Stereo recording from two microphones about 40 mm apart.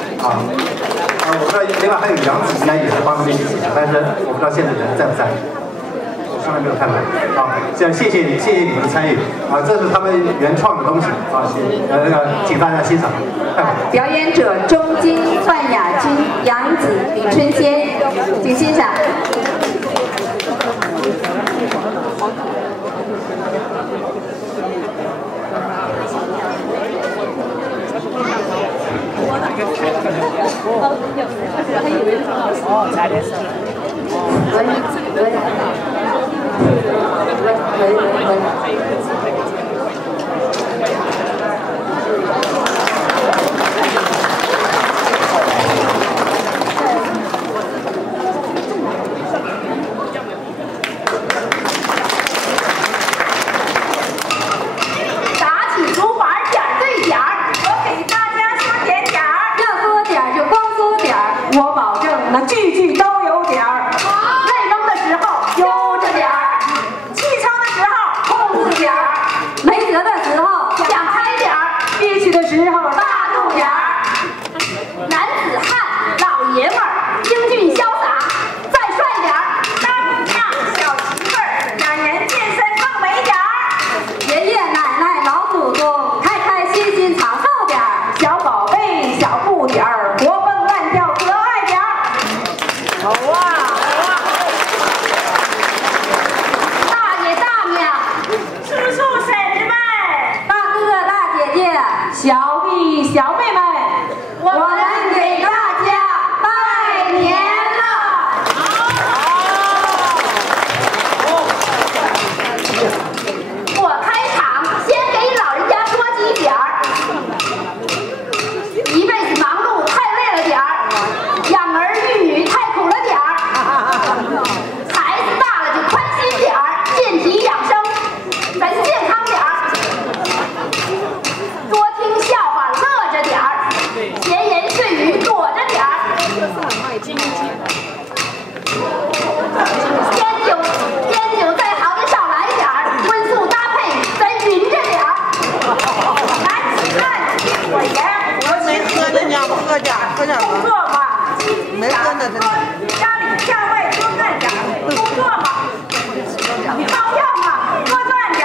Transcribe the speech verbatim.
啊，啊，我不知道，另外还有杨子应该也是帮着这一起的，但是我不知道现在人在不在。 刚才没有看到，好，这样谢谢你，谢谢你们的参与啊！这是他们原创的东西啊，谢呃那个，请大家欣赏。表演者钟金、范雅君、杨子、李春仙，请欣赏。他以为是张老师。哦，假的是。喂喂。 喂喂喂！打起竹板点对点儿，我给大家说点点儿，要说点儿就光说点儿，我保证那句句都有点儿。内蒙的时候悠着点儿。 点儿，没辙的时候想开点儿，憋屈的时候大怒点儿。男子汉，老爷们儿，英俊潇洒，再帅点儿。当当小媳妇儿，两人健身更美点儿。爷爷奶奶老祖宗，开开心心长寿点儿。小宝贝小不点儿，活蹦乱跳可爱点儿。好啊！ 小弟小妹们，我们给大家拜年了！我开场先给老人家说几点儿。一辈子忙碌太累了点儿，养儿育女太苦了点儿。孩子大了就宽心点儿，健体养生，咱健康点儿。 多听笑话，乐着点儿；闲言碎语，躲着点儿。烟酒，烟酒再好的少来点儿，荤素搭配，咱匀着点儿。男子汉，听我言，我没喝的呢，喝点，喝点吧。工作嘛，积极点儿，家里下外多干点儿，工作嘛。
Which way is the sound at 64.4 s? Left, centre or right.
Centre.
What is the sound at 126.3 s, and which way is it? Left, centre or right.
Hands, centre.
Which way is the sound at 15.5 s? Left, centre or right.
Centre.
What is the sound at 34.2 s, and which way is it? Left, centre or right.
Chatter, centre.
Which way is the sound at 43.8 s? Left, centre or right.
Centre.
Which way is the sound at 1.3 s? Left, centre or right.
Centre.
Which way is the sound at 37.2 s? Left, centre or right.
Centre.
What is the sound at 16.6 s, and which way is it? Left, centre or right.
Speech, centre.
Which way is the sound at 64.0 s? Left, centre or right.
Centre.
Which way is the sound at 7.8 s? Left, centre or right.
Centre.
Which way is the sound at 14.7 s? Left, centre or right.
Centre.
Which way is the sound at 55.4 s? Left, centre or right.
Centre.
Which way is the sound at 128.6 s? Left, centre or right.
Centre.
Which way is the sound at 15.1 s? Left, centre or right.
Centre.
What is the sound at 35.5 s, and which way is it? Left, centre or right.
Chatter, centre.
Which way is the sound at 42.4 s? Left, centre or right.
Centre.